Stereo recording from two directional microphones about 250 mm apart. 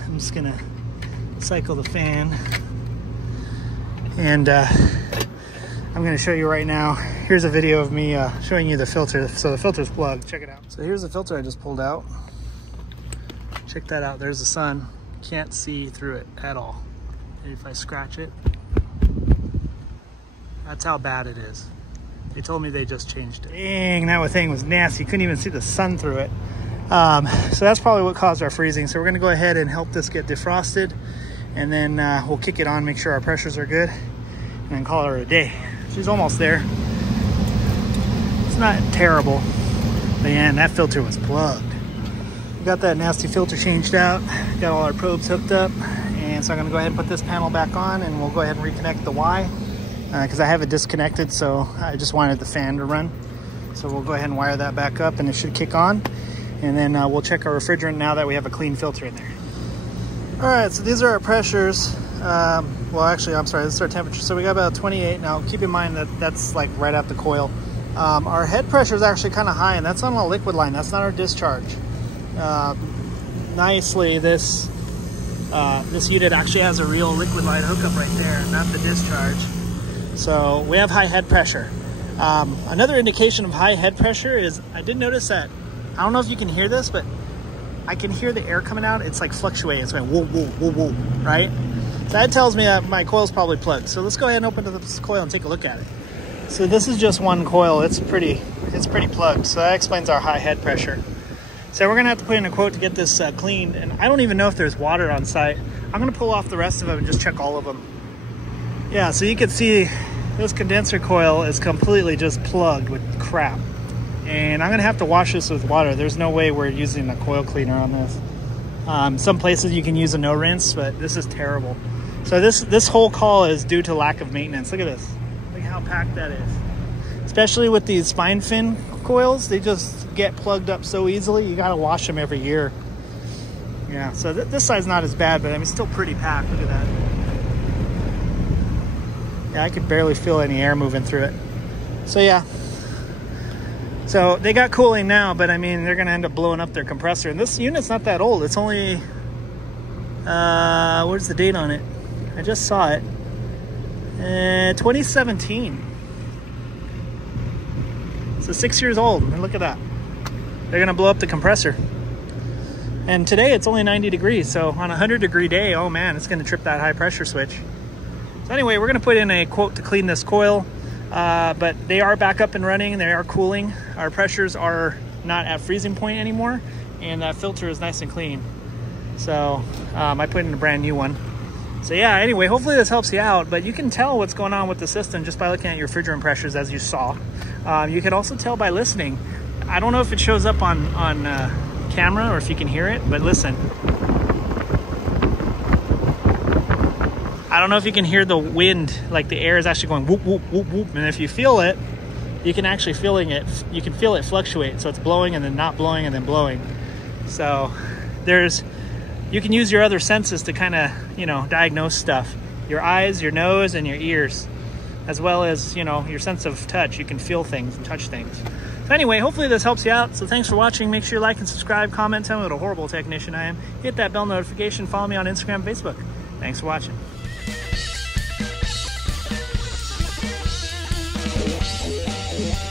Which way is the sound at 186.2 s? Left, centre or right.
Centre.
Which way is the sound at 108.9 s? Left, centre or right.
Centre.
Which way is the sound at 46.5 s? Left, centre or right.
Centre.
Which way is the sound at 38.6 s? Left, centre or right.
Centre.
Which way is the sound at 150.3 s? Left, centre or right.
Centre.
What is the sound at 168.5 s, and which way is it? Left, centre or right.
Speech, centre.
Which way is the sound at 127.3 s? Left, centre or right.
Centre.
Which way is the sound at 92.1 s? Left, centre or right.
Centre.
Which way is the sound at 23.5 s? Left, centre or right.
Centre.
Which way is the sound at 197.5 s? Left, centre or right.
Centre.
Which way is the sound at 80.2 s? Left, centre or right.
Centre.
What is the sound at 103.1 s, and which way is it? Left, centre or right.
Speech, centre.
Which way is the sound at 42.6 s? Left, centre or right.
Centre.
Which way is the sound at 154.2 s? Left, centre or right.
Centre.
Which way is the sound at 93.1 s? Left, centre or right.
Centre.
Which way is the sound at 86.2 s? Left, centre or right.
Centre.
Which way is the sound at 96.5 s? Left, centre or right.
Centre.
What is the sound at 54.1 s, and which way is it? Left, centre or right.
Speech, centre.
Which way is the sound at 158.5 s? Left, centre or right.
Centre.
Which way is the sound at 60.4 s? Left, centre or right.
Centre.